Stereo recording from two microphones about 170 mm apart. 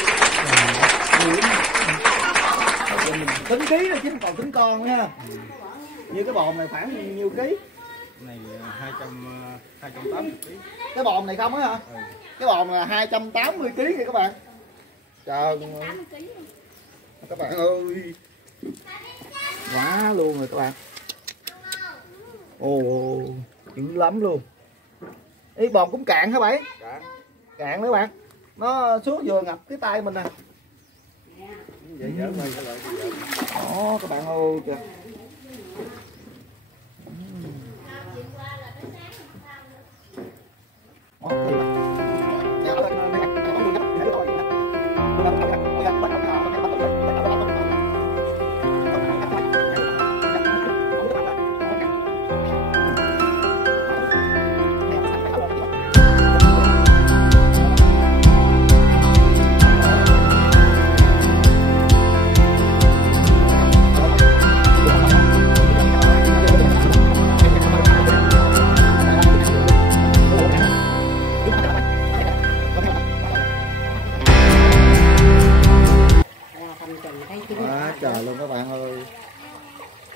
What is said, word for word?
Tính ký là chứ không còn tính con nha. Như cái bồn này khoảng nhiêu ký? Này hai trăm tám mươi ký. Cái bồn này không á hả? Ừ. Cái bồn là hai trăm tám mươi ký kìa các bạn. Trời ơi. Các bạn ơi. Quá luôn rồi các bạn. Ồ, dữ lắm luôn. Ý bồn cũng cạn hả bảy? Cạn. Cạn đấy bạn. Nó xuống vừa ngập cái tay mình nè. Vậy dở mày các bạn. Đó các bạn ơi kìa. Quá trời luôn các bạn ơi.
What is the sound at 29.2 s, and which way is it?
Speech, 20° right (ahead or behind).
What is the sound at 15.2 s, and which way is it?
Speech, 60° right (ahead or behind).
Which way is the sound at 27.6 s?
55° right (ahead or behind).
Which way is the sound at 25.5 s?
65° right (ahead or behind).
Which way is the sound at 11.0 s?
30° right (ahead or behind).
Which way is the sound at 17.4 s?
75° right (ahead or behind).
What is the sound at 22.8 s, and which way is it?
A woman's voice, 65° right (ahead or behind).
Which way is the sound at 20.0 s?
70° right (ahead or behind).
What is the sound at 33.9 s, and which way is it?
Speech, 40° right (ahead or behind).